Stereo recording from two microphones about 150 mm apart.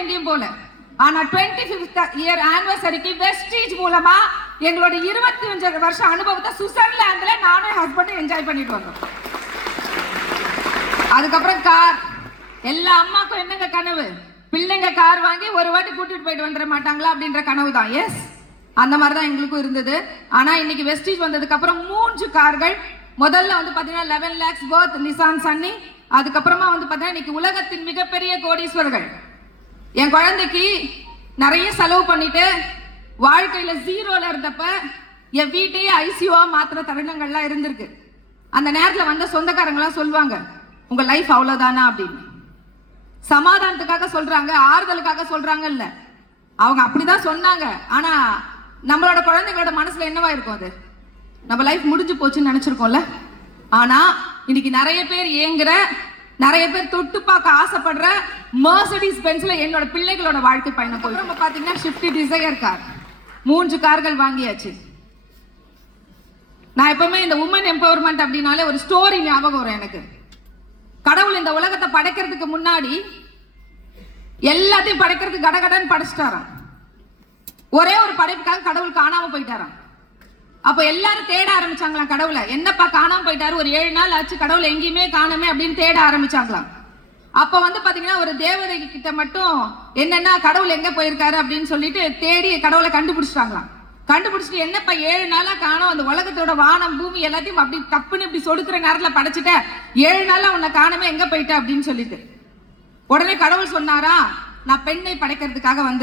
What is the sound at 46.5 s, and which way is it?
A woman's voice, 25° left (ahead or behind).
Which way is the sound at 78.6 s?
20° left (ahead or behind).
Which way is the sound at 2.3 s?
20° left (ahead or behind).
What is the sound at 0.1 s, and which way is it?
A woman's voice, 25° left (ahead or behind).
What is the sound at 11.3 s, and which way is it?
A woman's voice, 25° left (ahead or behind).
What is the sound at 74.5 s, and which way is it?
A man's voice, 25° left (ahead or behind).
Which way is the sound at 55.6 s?
20° left (ahead or behind).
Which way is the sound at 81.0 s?
20° left (ahead or behind).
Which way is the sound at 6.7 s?
20° left (ahead or behind).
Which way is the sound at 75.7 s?
15° left (ahead or behind).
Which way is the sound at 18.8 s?
25° left (ahead or behind).